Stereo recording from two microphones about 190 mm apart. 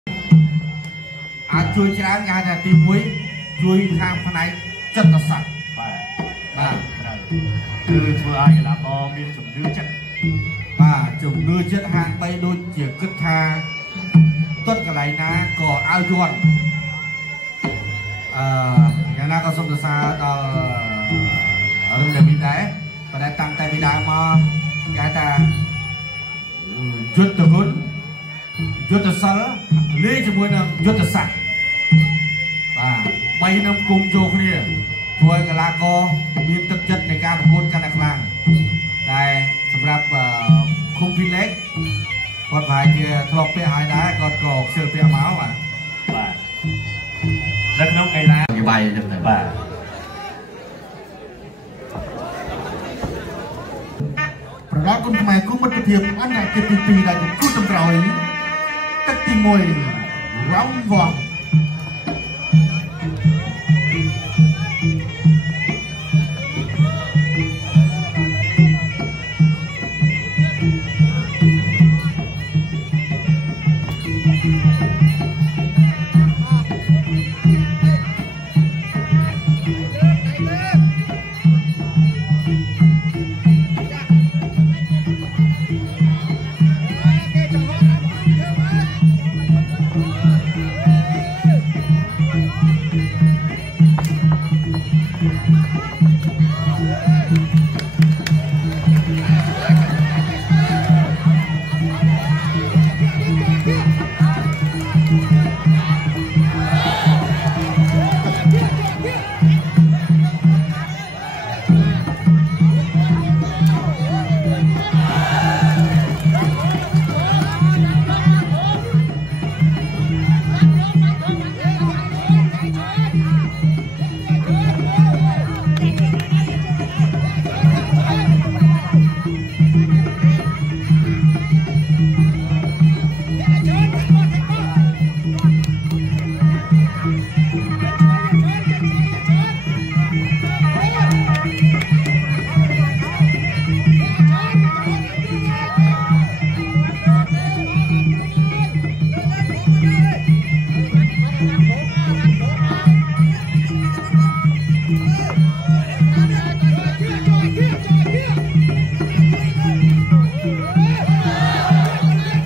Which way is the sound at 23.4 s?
50° right (ahead or behind).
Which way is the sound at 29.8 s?
55° right (ahead or behind).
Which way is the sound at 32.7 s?
55° right (ahead or behind).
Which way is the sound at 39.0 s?
50° right (ahead or behind).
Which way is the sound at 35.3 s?
55° right (ahead or behind).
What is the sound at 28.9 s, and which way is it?
Music, 50° right (ahead or behind).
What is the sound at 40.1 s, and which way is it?
Bagpipes, 50° right (ahead or behind).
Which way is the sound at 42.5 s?
55° right (ahead or behind).